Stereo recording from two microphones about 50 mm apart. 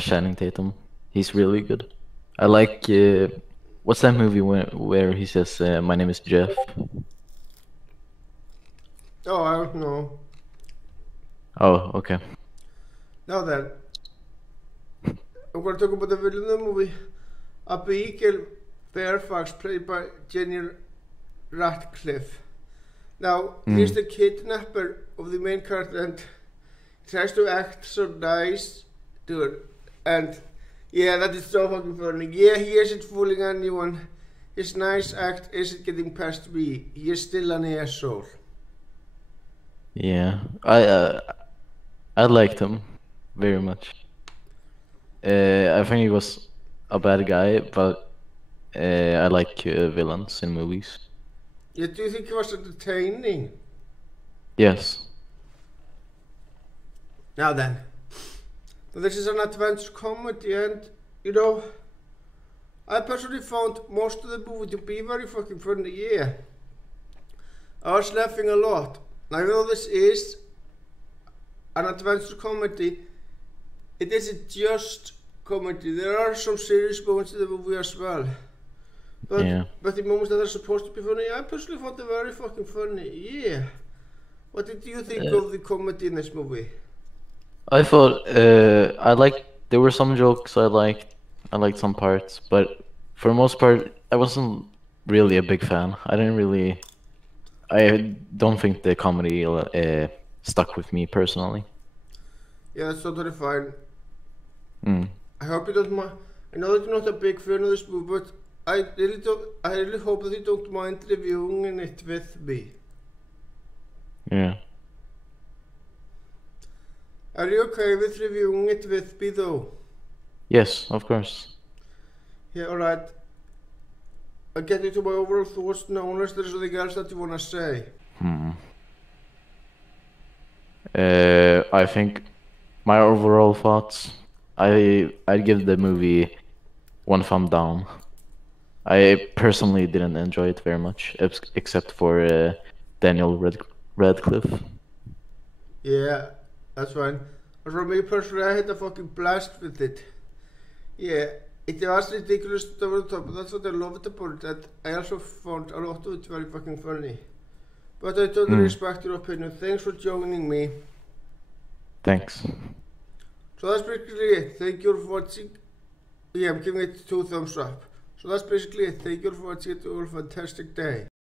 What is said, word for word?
Channing Tatum. He's really good. I like uh, what's that movie where where he says uh, "My name is Jeff." Oh, I don't know. Oh, okay. Now then, I'm going to talk about the villain movie. Abigail Fairfax, played by Jenny Radcliffe. Now, mm. he's the kidnapper of the main character, and he tries to act so nice to her. And yeah, that is so fucking funny. Yeah, he isn't fooling anyone. His nice act isn't getting past me. He is still an asshole. Yeah, I uh, I liked him very much. Uh, I think he was a bad guy, but uh, I like uh, villains in movies. Yeah, do you think he was entertaining? Yes. Now then, so this is an adventure comedy, and you know, I personally found most of the movie to be very fucking funny. Yeah, I was laughing a lot. Now, even though this is an adventure comedy, it isn't just comedy. There are some serious moments in the movie as well. But, yeah. but the moments that are supposed to be funny, I personally found it very fucking funny. Yeah. What did you think uh, of the comedy in this movie? I thought, uh, I liked, there were some jokes I liked, I liked some parts, but for the most part, I wasn't really a big fan. I didn't really... I don't think the comedy uh, stuck with me personally. Yeah, that's totally fine. Mm. I hope you don't mind. I know that you're not a big fan of this movie, but I really don't. I really hope that you don't mind reviewing it with me. Yeah. Are you okay with reviewing it with me, though? Yes, of course. Yeah, alright. I'll get into my overall thoughts now, unless there's something else that you want to say. Hmm. Uh, I think my overall thoughts, I, I'd give the movie one thumb down. I personally didn't enjoy it very much, except for uh, Daniel Rad Radcliffe. Yeah, that's fine. But for me personally, I had a fucking blast with it. Yeah. It was ridiculous over the top, but that's what I loved about it. I also found a lot of it very fucking funny. But I totally mm. respect your opinion. Thanks for joining me. Thanks. So that's basically it. Thank you for watching. Yeah, I'm giving it two thumbs up. So that's basically it. Thank you for watching. It was a fantastic day.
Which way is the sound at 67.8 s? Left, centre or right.
Centre.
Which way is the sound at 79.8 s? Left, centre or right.
Centre.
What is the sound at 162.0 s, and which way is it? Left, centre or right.
A man's voice, centre.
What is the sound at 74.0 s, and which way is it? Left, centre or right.
A man's voice, centre.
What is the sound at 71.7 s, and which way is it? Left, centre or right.
Speech, centre.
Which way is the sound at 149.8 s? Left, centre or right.
Centre.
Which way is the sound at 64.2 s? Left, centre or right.
Centre.